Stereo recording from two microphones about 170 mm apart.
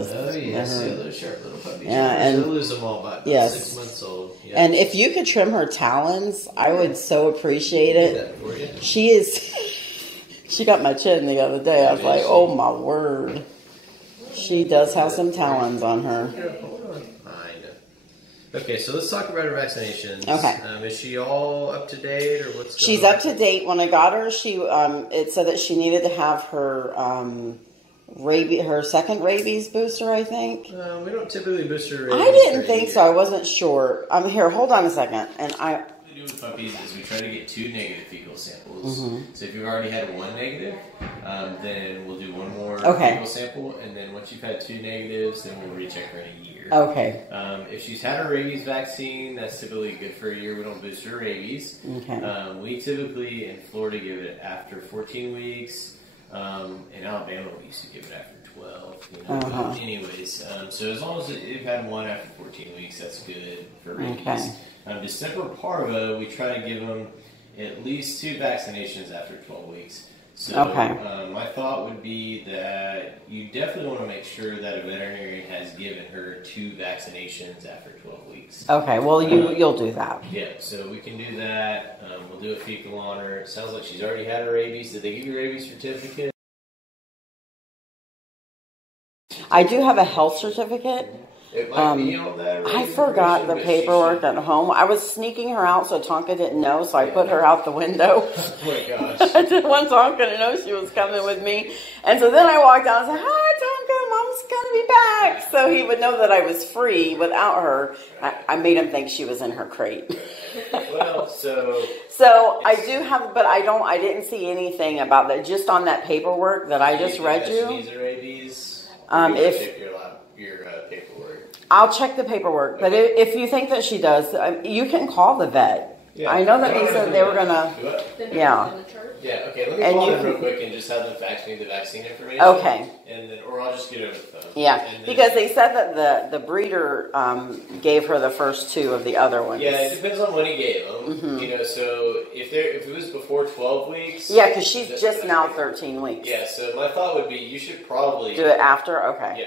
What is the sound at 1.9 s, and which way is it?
A man's voice, 30° right (ahead or behind).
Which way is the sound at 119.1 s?
5° right (ahead or behind).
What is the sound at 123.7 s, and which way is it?
Speech, 30° right (ahead or behind).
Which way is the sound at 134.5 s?
25° right (ahead or behind).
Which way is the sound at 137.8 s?
25° right (ahead or behind).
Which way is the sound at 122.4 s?
10° right (ahead or behind).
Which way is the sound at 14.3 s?
30° right (ahead or behind).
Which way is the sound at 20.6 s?
15° right (ahead or behind).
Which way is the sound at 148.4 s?
20° right (ahead or behind).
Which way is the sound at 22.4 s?
30° right (ahead or behind).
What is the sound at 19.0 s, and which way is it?
A man's voice, 20° right (ahead or behind).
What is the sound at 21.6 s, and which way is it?
Mantra, 20° right (ahead or behind).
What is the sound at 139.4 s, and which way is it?
A woman's voice, 25° right (ahead or behind).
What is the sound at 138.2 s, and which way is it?
Speech, 10° right (ahead or behind).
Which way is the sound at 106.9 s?
10° left (ahead or behind).